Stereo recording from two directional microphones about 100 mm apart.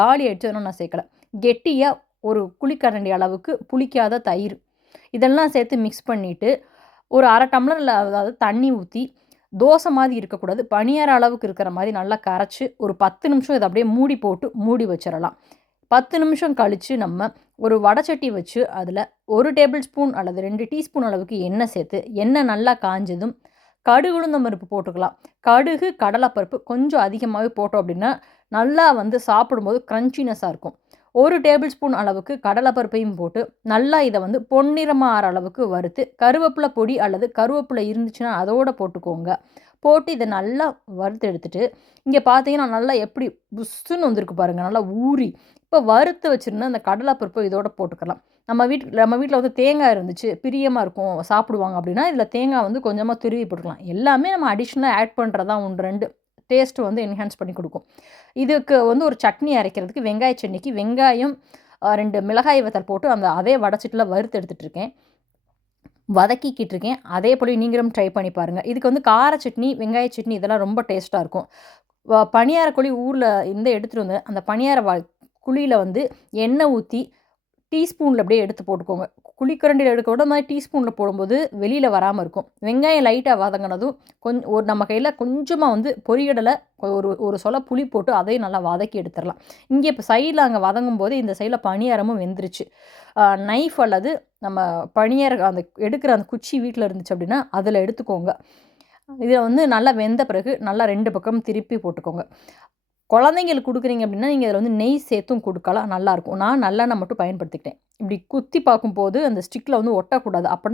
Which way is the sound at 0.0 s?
5° left (ahead or behind).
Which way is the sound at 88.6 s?
Centre (ahead or behind).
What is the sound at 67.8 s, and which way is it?
A woman's voice, 5° left (ahead or behind).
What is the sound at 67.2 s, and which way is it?
Speech, 35° right (ahead or behind).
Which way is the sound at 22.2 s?
5° left (ahead or behind).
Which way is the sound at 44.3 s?
Centre (ahead or behind).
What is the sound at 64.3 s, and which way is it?
Speech, 5° left (ahead or behind).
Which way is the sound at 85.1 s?
Centre (ahead or behind).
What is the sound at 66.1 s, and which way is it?
Speech, centre (ahead or behind).